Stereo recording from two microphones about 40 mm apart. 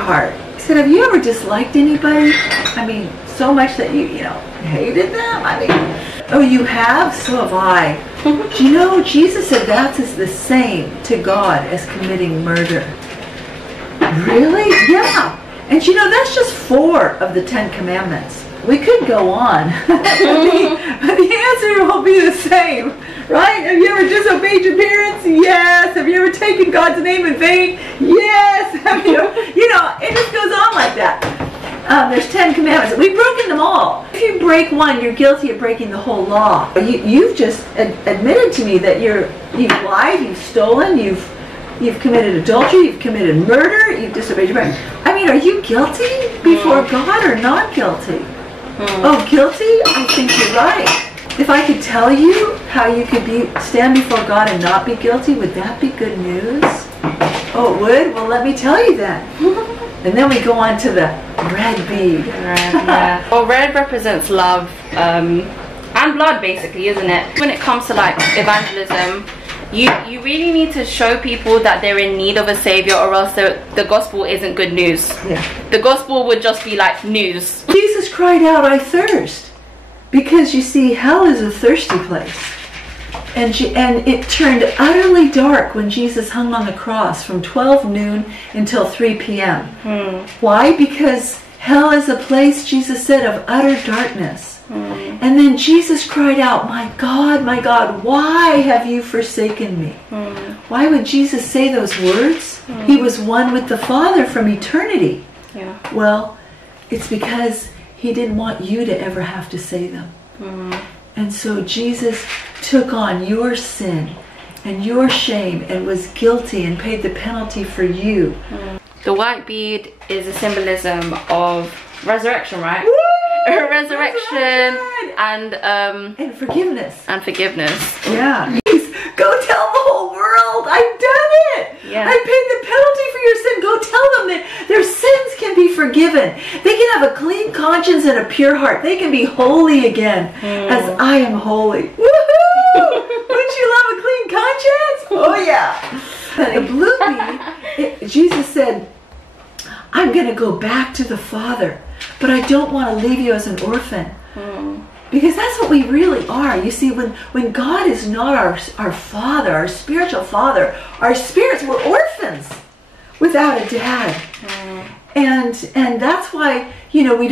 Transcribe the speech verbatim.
heart. He said, have you ever disliked anybody? I mean, so much that you, you know, hated them? I mean, oh, you have? So have I. Do you know, Jesus said that's the same to God as committing murder. Really? Yeah. And you know, that's just four of the Ten Commandments. We could go on, but, the, but the answer will be the same, right? Have you ever disobeyed your parents? Yes. Have you ever taken God's name in vain? Yes. Have you, you know, it just goes on like that. Um, there's Ten Commandments. We've broken them all. If you break one, you're guilty of breaking the whole law. You, you've just ad admitted to me that you're, you've lied, you've stolen, you've, you've committed adultery, you've committed murder, you've disobeyed your parents. I mean, are you guilty before mm. God or not guilty? Mm. Oh, guilty? I think you're right. If I could tell you how you could be stand before God and not be guilty, would that be good news? Oh, it would? Well, let me tell you then. And then we go on to the red bead. Red, yeah. Well, red represents love um, and blood, basically, isn't it? When it comes to like evangelism, you you really need to show people that they're in need of a savior, or else the, the gospel isn't good news. Yeah. The gospel would just be like news. Jesus cried out, I thirst. Because you see, hell is a thirsty place. And, she, and it turned utterly dark when Jesus hung on the cross from twelve noon until three p m Hmm. Why? Because hell is a place, Jesus said, of utter darkness. Hmm. And then Jesus cried out, my God, my God, why have you forsaken me? Hmm. Why would Jesus say those words? Hmm. He was one with the Father from eternity. Yeah. Well, it's because he didn't want you to ever have to say them. Hmm. And so Jesus took on your sin and your shame and was guilty and paid the penalty for you. Mm. The white bead is a symbolism of resurrection, right? Woo! Resurrection, resurrection and um and forgiveness. And forgiveness. Yeah. Please go tell the whole world I've done it. Yeah. I paid the penalty for your sin. Go tell them that their sins can be forgiven. They can have a clean conscience and a pure heart. They can be holy again mm. as I am holy. Woohoo! Wouldn't you love a clean conscience? Oh yeah. But the blue bead, it, Jesus said, I'm going to go back to the Father, but I don't want to leave you as an orphan. Mm. Because that's what we really are. You see, when, when God is not our, our Father, our spiritual Father, our spirits, we're orphans without a dad. Mm. And, and that's why, you know, we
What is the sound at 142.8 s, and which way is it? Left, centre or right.
Laughter, centre.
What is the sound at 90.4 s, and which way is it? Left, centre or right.
A woman's voice, centre.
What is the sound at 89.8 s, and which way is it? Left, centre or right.
Speech, centre.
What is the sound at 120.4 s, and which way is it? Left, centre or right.
Speech, centre.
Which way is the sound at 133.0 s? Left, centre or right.
Centre.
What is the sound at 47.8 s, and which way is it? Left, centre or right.
A woman's voice, centre.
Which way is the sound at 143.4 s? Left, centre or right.
Centre.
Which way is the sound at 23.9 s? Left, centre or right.
Centre.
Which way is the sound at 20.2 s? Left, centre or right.
Centre.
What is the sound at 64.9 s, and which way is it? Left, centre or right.
A woman's voice, centre.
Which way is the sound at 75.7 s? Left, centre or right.
Right.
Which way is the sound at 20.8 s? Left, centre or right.
Centre.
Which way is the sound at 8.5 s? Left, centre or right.
Centre.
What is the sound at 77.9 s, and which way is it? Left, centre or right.
A woman's voice, centre.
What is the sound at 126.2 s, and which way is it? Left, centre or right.
Speech, centre.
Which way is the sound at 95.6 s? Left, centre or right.
Centre.